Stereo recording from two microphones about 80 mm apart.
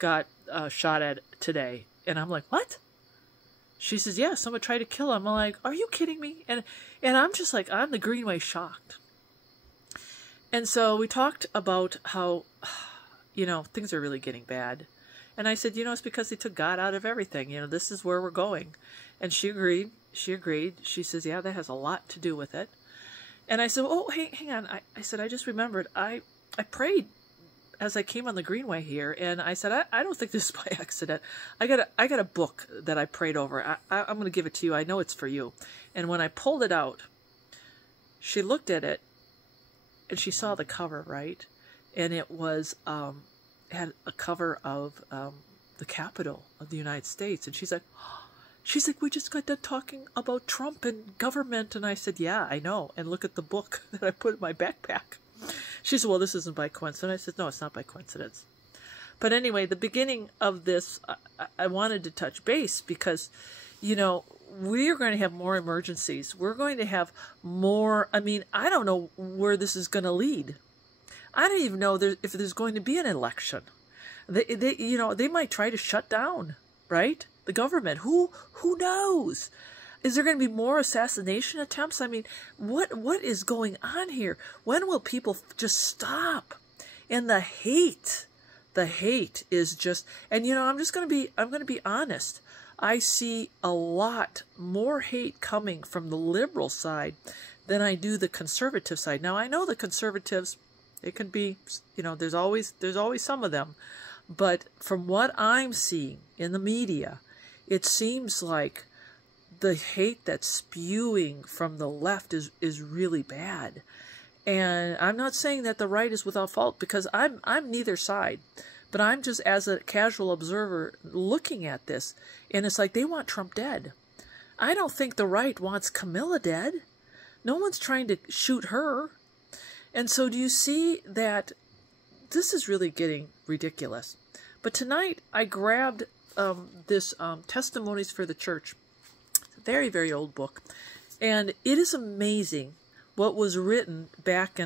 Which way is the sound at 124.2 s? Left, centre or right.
Left.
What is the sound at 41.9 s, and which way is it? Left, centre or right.
Speech, left.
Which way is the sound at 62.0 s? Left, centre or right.
Left.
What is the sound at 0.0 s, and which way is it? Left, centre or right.
Speech, left.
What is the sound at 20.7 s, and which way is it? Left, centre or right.
Speech, left.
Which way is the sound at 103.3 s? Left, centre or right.
Left.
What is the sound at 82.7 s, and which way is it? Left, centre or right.
A woman's voice, left.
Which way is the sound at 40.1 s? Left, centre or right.
Left.